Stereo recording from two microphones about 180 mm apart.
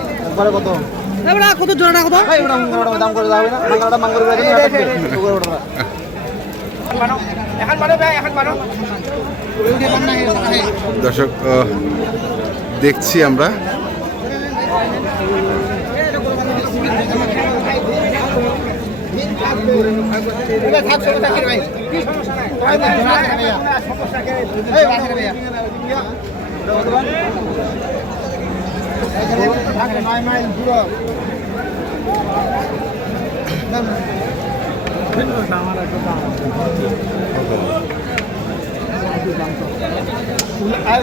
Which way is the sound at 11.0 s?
5° left (ahead or behind).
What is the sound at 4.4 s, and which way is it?
Speech, 15° left (ahead or behind).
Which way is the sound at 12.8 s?
Centre (ahead or behind).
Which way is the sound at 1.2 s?
65° left (ahead or behind).